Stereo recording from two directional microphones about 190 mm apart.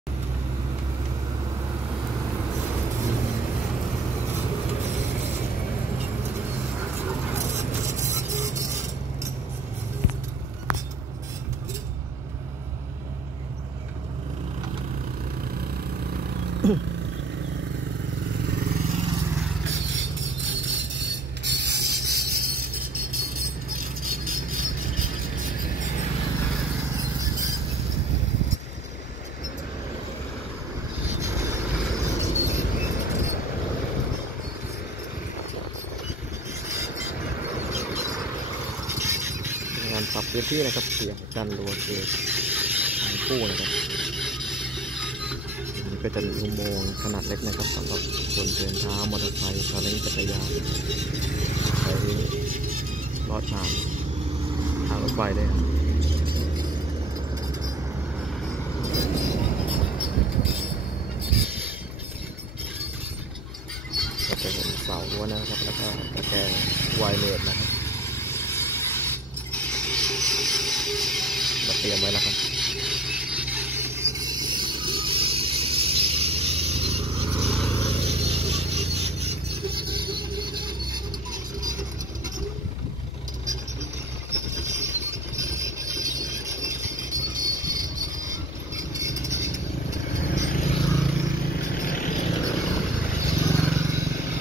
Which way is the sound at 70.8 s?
5° left (ahead or behind).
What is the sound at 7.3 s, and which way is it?
Vehicle, 35° right (ahead or behind).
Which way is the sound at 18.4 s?
60° right (ahead or behind).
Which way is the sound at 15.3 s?
50° right (ahead or behind).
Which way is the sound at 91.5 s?
50° left (ahead or behind).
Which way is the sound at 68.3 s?
15° left (ahead or behind).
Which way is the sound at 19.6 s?
80° right.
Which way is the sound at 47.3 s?
30° right (ahead or behind).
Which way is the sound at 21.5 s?
60° right (ahead or behind).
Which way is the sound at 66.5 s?
10° left (ahead or behind).